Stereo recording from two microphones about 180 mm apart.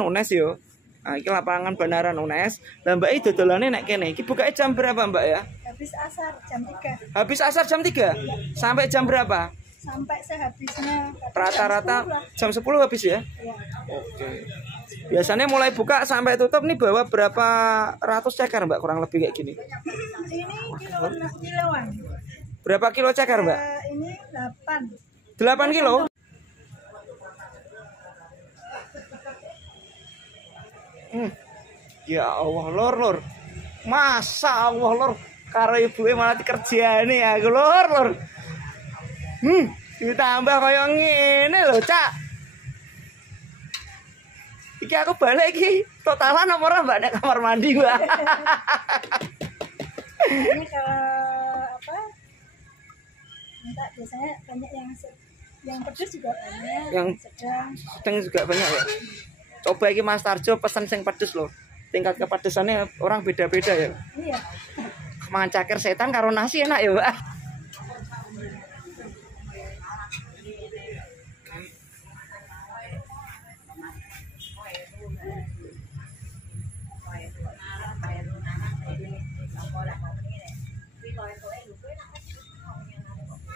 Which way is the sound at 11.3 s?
15° right (ahead or behind).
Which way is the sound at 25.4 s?
15° right (ahead or behind).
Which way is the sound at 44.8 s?
15° right (ahead or behind).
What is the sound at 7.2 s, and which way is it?
Speech, 20° right (ahead or behind).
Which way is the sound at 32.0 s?
20° right (ahead or behind).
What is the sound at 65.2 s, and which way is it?
Speech, 5° right (ahead or behind).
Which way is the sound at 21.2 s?
60° left (ahead or behind).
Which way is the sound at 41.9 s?
15° right (ahead or behind).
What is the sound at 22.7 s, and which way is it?
A woman's voice, 15° right (ahead or behind).